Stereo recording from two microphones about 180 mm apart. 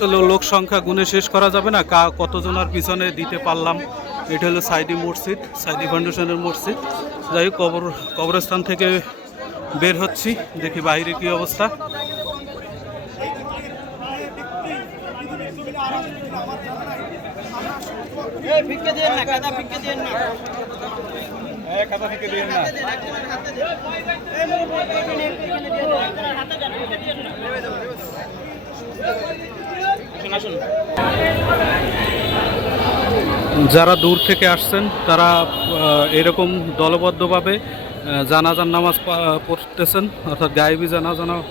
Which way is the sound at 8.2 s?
10° left (ahead or behind).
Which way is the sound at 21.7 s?
40° right (ahead or behind).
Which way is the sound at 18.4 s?
25° right (ahead or behind).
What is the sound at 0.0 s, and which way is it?
Speech, 30° left (ahead or behind).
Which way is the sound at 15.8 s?
45° right (ahead or behind).